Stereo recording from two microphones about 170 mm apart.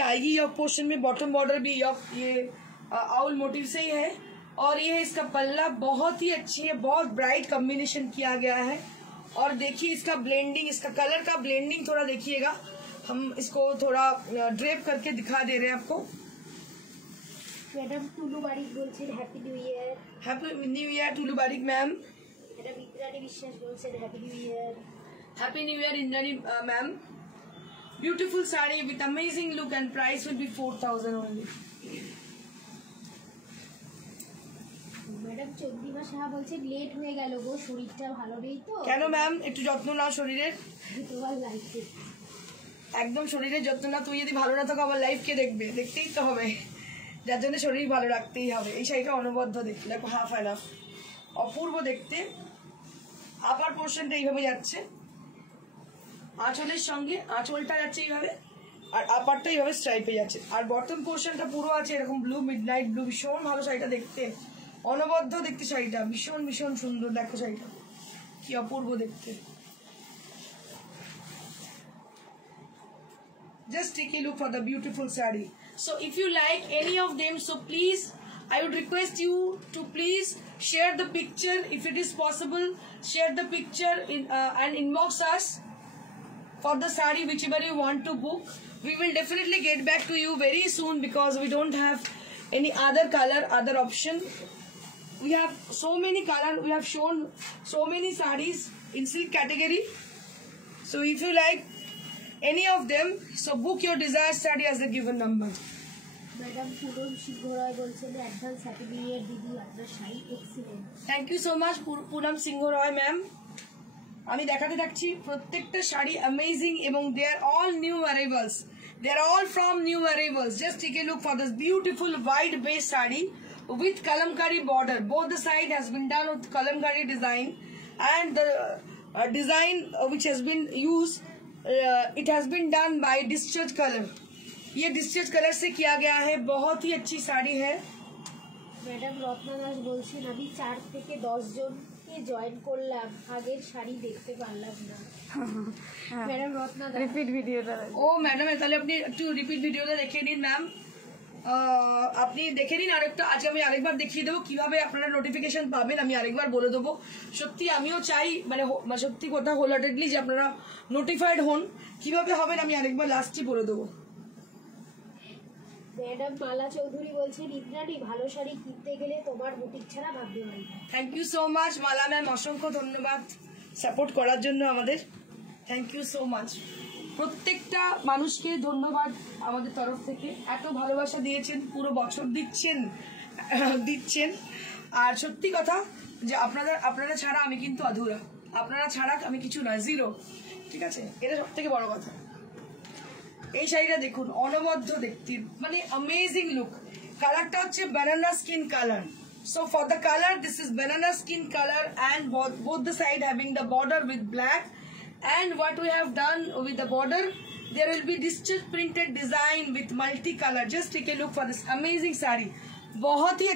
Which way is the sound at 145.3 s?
5° left (ahead or behind).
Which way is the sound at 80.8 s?
40° left (ahead or behind).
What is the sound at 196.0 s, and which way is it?
A woman's voice, 50° left (ahead or behind).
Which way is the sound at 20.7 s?
60° left (ahead or behind).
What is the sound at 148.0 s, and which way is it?
A man's voice, 70° left (ahead or behind).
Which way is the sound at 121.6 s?
40° left (ahead or behind).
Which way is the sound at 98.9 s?
45° left (ahead or behind).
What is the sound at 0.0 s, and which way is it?
A woman's voice, 40° left (ahead or behind).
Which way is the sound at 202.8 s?
30° left (ahead or behind).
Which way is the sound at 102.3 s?
50° left (ahead or behind).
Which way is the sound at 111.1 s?
55° left (ahead or behind).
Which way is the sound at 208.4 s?
30° left (ahead or behind).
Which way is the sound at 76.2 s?
30° left (ahead or behind).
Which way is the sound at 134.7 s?
90° left.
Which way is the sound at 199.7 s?
70° left (ahead or behind).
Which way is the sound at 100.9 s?
40° left (ahead or behind).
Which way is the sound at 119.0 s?
70° left (ahead or behind).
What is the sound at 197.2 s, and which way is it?
Speech, 65° left (ahead or behind).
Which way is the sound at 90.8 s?
45° left (ahead or behind).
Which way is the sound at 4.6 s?
35° left (ahead or behind).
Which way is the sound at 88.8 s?
60° left (ahead or behind).